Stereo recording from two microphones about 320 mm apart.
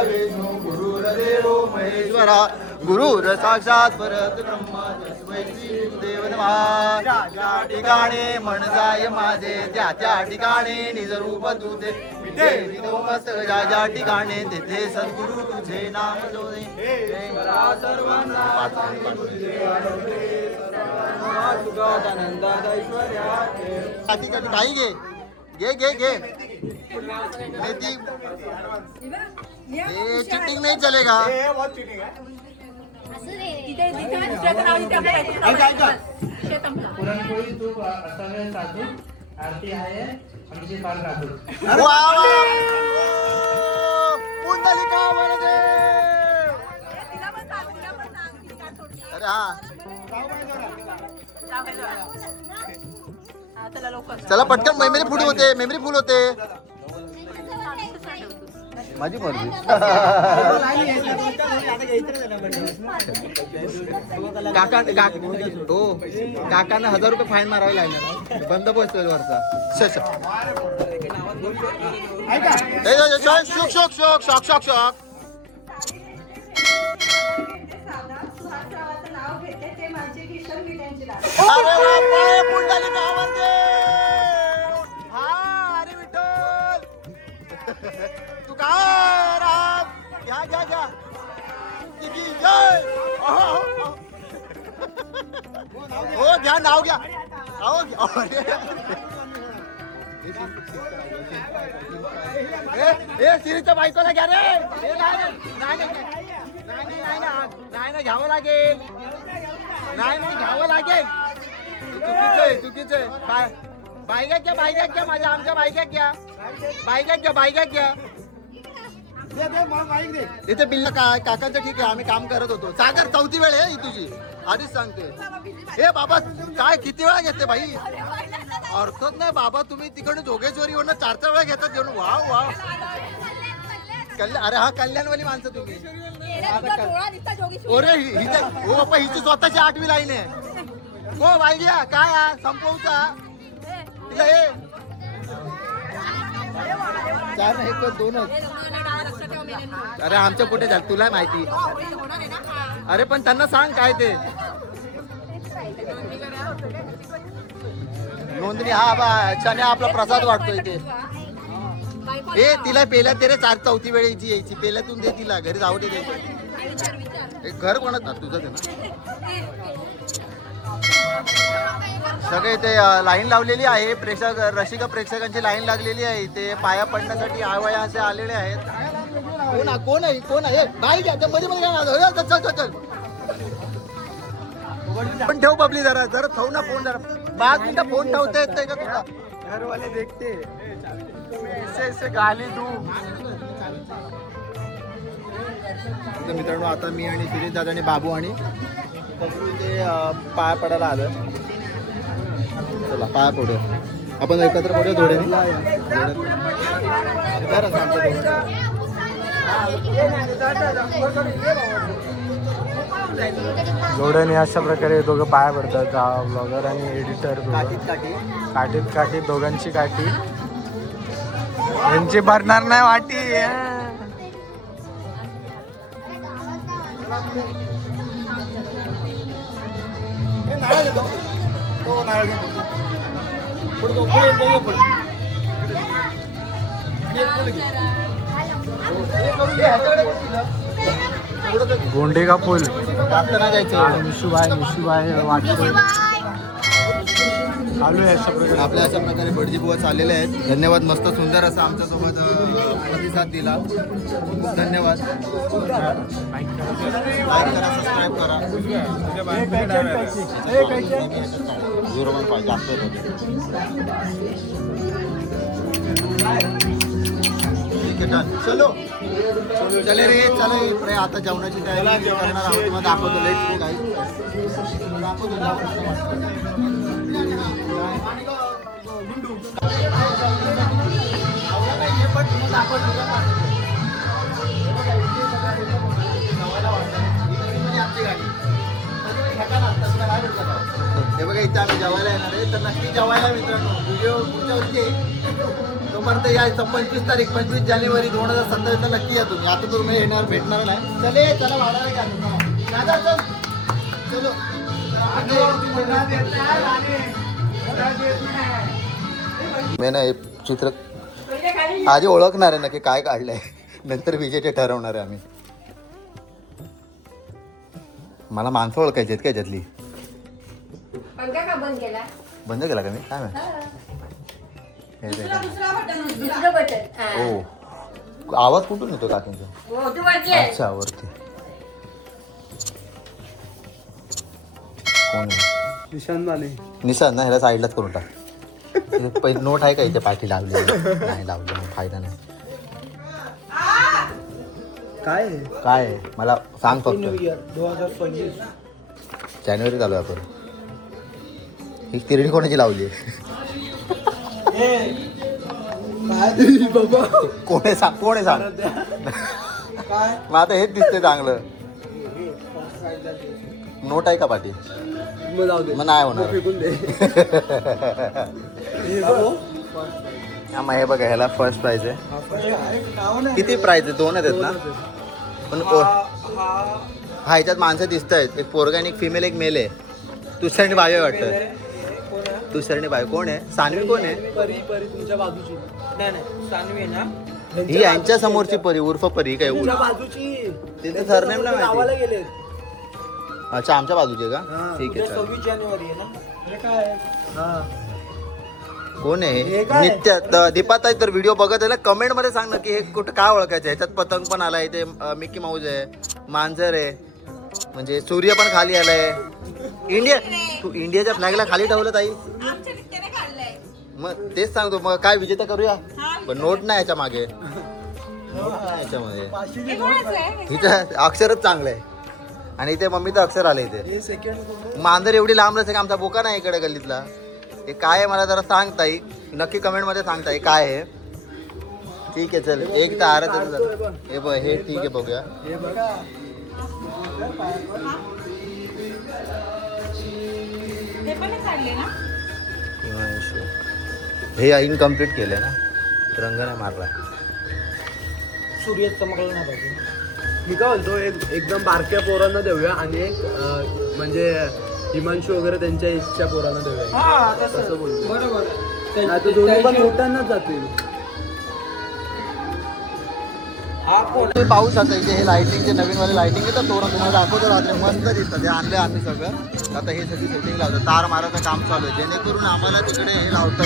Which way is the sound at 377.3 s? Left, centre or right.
Centre.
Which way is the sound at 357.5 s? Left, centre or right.
Centre.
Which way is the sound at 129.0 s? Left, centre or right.
Left.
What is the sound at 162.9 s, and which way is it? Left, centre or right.
A man's voice, left.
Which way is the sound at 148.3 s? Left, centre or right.
Right.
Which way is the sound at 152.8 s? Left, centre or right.
Left.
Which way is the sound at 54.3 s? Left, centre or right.
Centre.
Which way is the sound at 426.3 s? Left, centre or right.
Centre.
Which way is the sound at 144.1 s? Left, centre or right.
Left.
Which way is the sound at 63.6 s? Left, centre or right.
Left.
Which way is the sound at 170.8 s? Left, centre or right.
Centre.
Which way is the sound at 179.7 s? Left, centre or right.
Centre.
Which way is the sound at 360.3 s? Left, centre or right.
Centre.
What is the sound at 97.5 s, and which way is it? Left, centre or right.
A man's voice, left.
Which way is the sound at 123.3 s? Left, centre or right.
Left.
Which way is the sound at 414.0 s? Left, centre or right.
Centre.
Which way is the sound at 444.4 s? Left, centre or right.
Centre.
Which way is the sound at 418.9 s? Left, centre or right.
Centre.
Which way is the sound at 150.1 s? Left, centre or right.
Left.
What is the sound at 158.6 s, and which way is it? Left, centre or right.
Speech, centre.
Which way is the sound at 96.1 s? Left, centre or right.
Left.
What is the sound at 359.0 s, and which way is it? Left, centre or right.
Cough, centre.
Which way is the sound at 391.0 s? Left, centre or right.
Centre.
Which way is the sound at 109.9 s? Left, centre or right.
Left.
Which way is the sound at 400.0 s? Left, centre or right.
Centre.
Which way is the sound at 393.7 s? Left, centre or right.
Centre.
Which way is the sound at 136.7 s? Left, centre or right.
Centre.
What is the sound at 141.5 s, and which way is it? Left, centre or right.
Speech, left.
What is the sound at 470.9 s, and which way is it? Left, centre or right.
Speech, centre.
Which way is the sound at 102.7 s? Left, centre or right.
Left.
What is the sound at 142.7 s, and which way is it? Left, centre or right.
A child's voice, left.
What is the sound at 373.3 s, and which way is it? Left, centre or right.
Speech, centre.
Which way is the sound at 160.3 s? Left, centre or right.
Left.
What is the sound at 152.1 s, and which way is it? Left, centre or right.
Speech, right.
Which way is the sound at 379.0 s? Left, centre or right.
Centre.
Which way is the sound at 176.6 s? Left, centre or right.
Centre.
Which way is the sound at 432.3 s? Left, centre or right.
Centre.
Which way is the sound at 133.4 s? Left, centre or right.
Left.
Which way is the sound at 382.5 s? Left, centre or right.
Centre.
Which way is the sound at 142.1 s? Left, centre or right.
Left.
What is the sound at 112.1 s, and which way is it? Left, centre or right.
A man's voice, left.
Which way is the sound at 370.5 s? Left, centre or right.
Centre.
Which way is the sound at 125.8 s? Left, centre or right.
Left.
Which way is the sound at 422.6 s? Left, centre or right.
Centre.